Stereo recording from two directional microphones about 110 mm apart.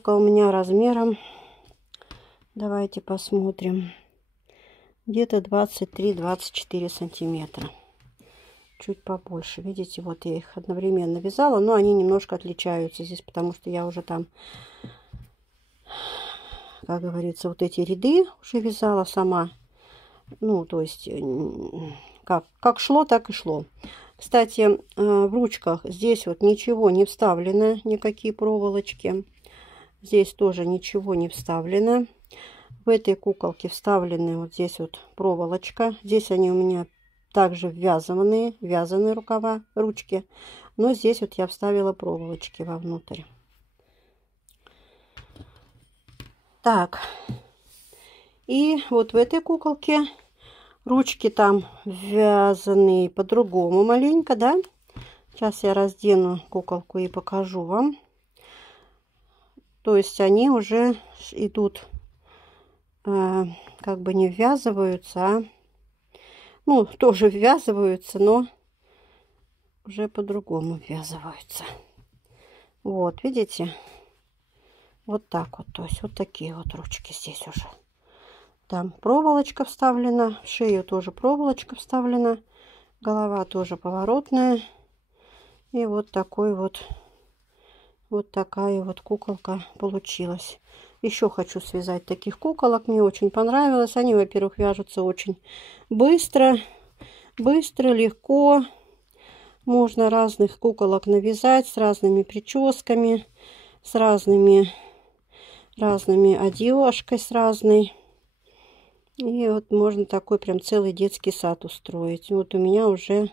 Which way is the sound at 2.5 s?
10° left (ahead or behind).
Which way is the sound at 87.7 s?
50° right (ahead or behind).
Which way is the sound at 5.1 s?
55° left (ahead or behind).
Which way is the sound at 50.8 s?
15° right (ahead or behind).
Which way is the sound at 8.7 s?
40° right (ahead or behind).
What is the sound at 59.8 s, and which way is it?
Speech, 35° right (ahead or behind).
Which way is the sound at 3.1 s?
40° left (ahead or behind).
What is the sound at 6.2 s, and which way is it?
Speech, centre (ahead or behind).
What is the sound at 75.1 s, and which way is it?
Speech, 35° right (ahead or behind).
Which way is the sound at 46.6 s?
25° right (ahead or behind).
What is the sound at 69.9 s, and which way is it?
Speech, 45° right (ahead or behind).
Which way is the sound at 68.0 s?
45° right (ahead or behind).